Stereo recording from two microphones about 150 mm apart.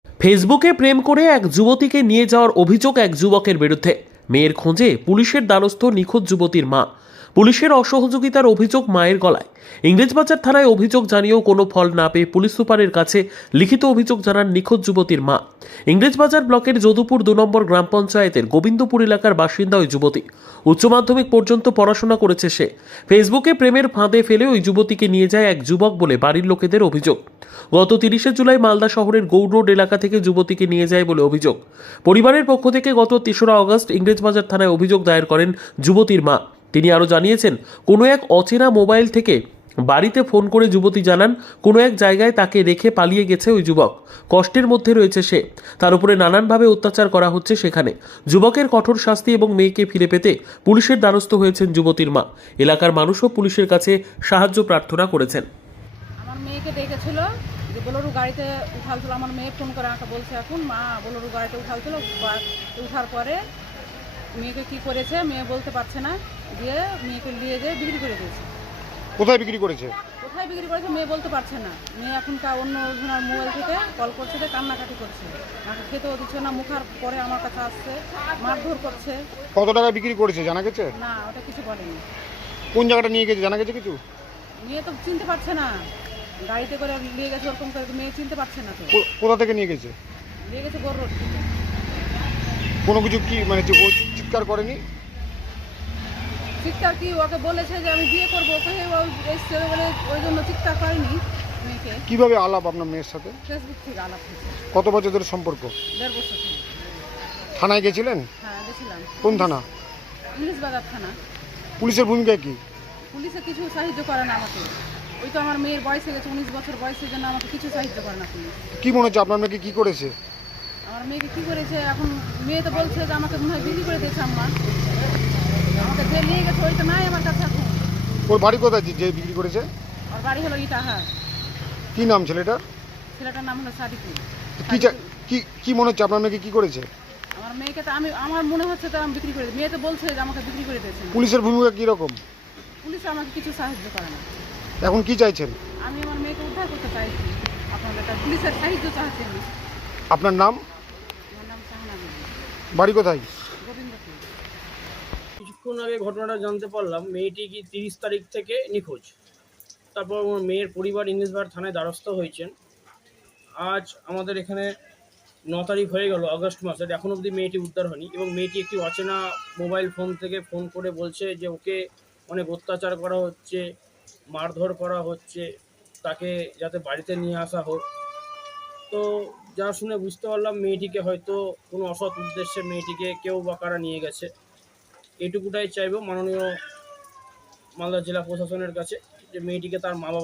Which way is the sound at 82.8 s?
Centre (ahead or behind).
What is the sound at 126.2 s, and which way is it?
Speech, 10° right (ahead or behind).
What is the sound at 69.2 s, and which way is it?
A man's voice, 5° right (ahead or behind).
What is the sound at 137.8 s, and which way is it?
Speech, 15° right (ahead or behind).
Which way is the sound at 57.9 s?
40° right (ahead or behind).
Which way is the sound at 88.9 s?
5° right (ahead or behind).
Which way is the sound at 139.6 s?
10° right (ahead or behind).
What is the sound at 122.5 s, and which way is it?
Speech, 10° right (ahead or behind).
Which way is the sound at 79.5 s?
5° right (ahead or behind).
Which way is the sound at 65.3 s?
40° right (ahead or behind).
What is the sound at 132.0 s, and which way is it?
Speech, centre (ahead or behind).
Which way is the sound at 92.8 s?
Centre (ahead or behind).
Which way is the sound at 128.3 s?
5° right (ahead or behind).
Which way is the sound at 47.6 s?
15° left (ahead or behind).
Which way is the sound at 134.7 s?
5° right (ahead or behind).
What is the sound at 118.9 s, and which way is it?
Speech, centre (ahead or behind).